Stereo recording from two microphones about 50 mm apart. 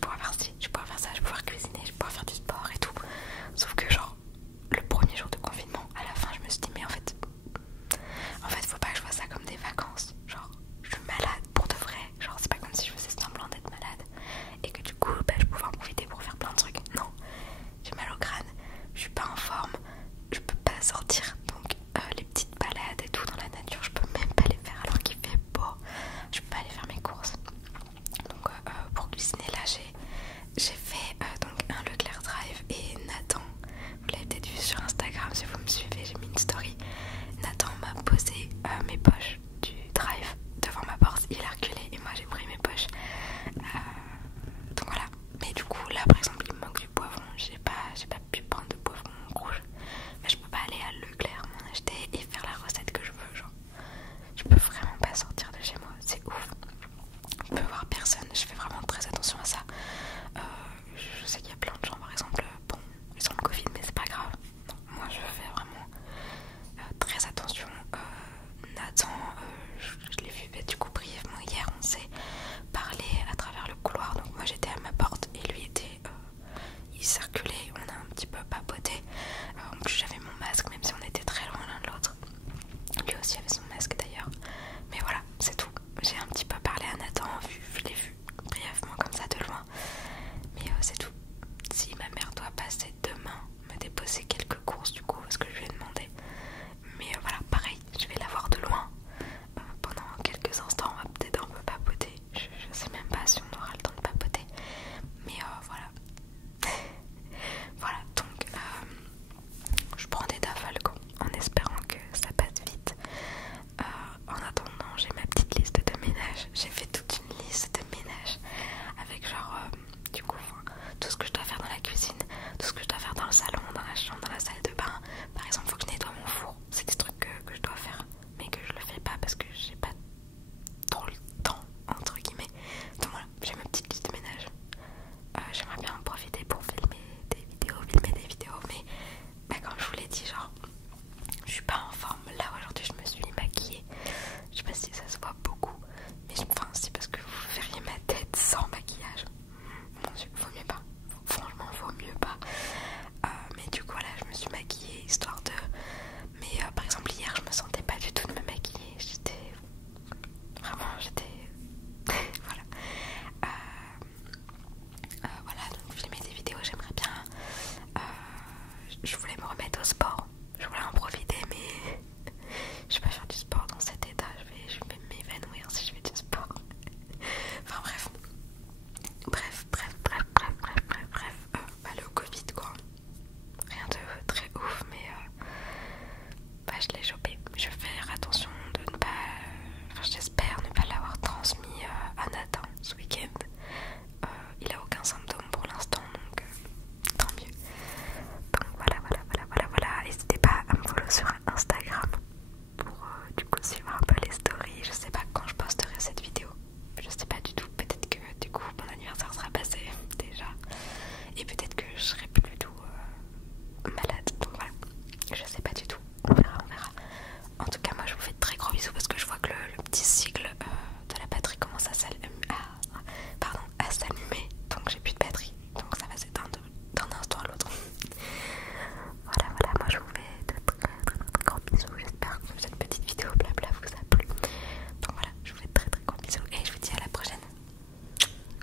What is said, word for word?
pouvoir faire ci, je vais pouvoir faire ça, je vais pouvoir cuisiner, je vais pouvoir faire du sport et tout. Sauf que genre le premier jour de confinement, à la fin je me suis dit mais en fait en fait faut pas que je vois ça comme des vacances. Genre je suis malade pour de vrai, genre c'est pas comme si je faisais semblant d'être malade et que du coup bah, je pouvais en profiter pour faire plein de trucs. Non, j'ai mal au crâne, je suis pas en forme, je peux pas sortir, donc euh, les petites balades et tout dans la nature je peux même pas les faire alors qu'il fait beau, je peux pas aller faire mes courses. Donc euh, pour cuisiner là j'ai j'ai fait euh, donc un Leclerc Drive et Nathan, vous l'avez peut-être vu sur Instagram si vous me suivez, j'ai mis une story. Nathan m'a posé euh, mes poches du drive devant ma porte, il a reculé et moi j'ai pris mes poches. Euh, donc voilà, mais du coup là par exemple il me manque du poivron, j'ai pas, j'ai pas pu prendre de poivron rouge, mais je peux pas aller à Leclerc m'en acheter et faire la recette que je veux. Genre je peux vraiment pas sortir de chez moi, c'est ouf. Je peux voir personne, je fais vraiment très attention à ça. Euh, je sais qu'il y a plein de gens par exemple, bon ils ont le Covid mais c'est pas grave. Non, moi je fais vraiment euh, très attention. Euh, Nathan, euh, je, je l'ai vu bah, du coup brièvement hier, on s'est parlé à travers le couloir, donc moi j'étais à ma porte et lui était, euh, il circulait, on a un petit peu papoté. Euh, en plus j'avais mon masque même si on était très loin l'un de l'autre. Lui aussi avait son masque d'ailleurs, mais voilà c'est tout. J'ai un petit peu parlé à Nathan, vu, je l'ai vu brièvement comme ça de loin, mais euh, c'est tout. Si ma mère doit passer demain me déposer quelques courses du coup parce que je lui ai demandé, mais euh, voilà pareil je vais la voir de loin euh, pendant quelques instants, on va peut-être un peu papoter, je, je sais même pas si on aura le temps de papoter, mais euh, voilà. Voilà donc euh, je prends des Dafalco en espérant que ça passe vite. Euh, en attendant j'ai ma petite liste de ménage, j'ai fait toute une liste de ménage avec genre euh, du coup tout ce que je dois faire dans la cuisine, tout ce que je dois faire dans le salon, dans la chambre, dans la salle de bain. Par exemple faut que je nettoie mon four, c'est des trucs que, que je dois faire mais que je le fais pas parce que j'ai pas trop le temps entre guillemets. Donc voilà, j'ai ma petite liste de ménage. Euh, j'aimerais bien en profiter pour filmer des vidéos, filmer des vidéos mais bah, comme je vous l'ai dit genre je suis pas en forme. Là aujourd'hui je me suis maquillée, je sais pas si ça se voit beaucoup mais je pense c'est parce que vous verriez ma tête sans maquillage. Mon dieu, vaut mieux pas, franchement vaut mieux pas. Euh, mais du coup voilà je me suis maquillée histoire de, mais euh, par exemple hier je me sentais pas du tout de me maquiller, j'étais vraiment j'étais voilà euh, euh, voilà donc filmer des vidéos j'aimerais bien. euh, je voulais me remettre au sport, je voulais en profiter mais je vais pas faire du sport dans cet état, je vais, je vais m'évanouir si je fais du sport. Enfin bref bref bref bref bref bref bref bref euh, bah, le Covid quoi, rien de très ouf mais euh, bah, je l'ai chopé. Je vais faire attention de ne pas, enfin j'espère ne pas l'avoir transmis euh, à Nathan ce week-end. Euh, il a aucun symptôme pour l'instant donc euh, tant mieux. Donc voilà voilà voilà voilà voilà. N'hésitez pas à me follow sur Instagram pour euh, du coup suivre un peu les stories. Je sais pas quand je posterai cette vidéo, je sais pas du tout, peut-être que du coup mon anniversaire sera passé déjà et peut-être que je serai plus du tout euh, malade, donc voilà, je sais pas du tout, on verra on verra. En tout cas moi je vous fais de très gros bisous parce que je vois que le, le petit sigle euh, de la batterie commence à s'allumer, à, pardon, à s'allumer, donc j'ai plus de batterie, donc ça va s'éteindre d'un instant à l'autre. Voilà voilà, moi je vous fais de très très très gros bisous, j'espère que cette petite vidéo blabla vous a plu. Donc voilà, je vous fais de très très gros bisous et je vous dis à la prochaine.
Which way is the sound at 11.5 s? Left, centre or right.
Centre.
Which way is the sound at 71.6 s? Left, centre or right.
Centre.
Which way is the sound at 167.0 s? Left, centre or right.
Centre.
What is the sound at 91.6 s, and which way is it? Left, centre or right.
Whispering, centre.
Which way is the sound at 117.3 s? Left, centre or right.
Centre.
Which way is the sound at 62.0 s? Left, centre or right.
Centre.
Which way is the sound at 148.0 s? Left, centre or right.
Left.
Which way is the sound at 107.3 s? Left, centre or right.
Left.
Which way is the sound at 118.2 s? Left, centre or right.
Left.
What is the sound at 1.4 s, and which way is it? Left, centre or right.
Whispering, left.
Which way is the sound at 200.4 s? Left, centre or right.
Left.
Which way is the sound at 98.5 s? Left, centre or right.
Left.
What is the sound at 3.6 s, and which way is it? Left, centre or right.
Whispering, centre.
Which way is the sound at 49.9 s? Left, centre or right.
Centre.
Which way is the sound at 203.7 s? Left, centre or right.
Centre.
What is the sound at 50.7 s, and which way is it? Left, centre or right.
Whispering, centre.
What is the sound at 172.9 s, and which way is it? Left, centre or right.
Whispering, centre.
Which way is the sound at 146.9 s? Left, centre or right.
Centre.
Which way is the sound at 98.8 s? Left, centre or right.
Centre.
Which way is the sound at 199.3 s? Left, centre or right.
Centre.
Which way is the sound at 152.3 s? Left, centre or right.
Centre.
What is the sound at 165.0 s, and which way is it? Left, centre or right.
Whispering, centre.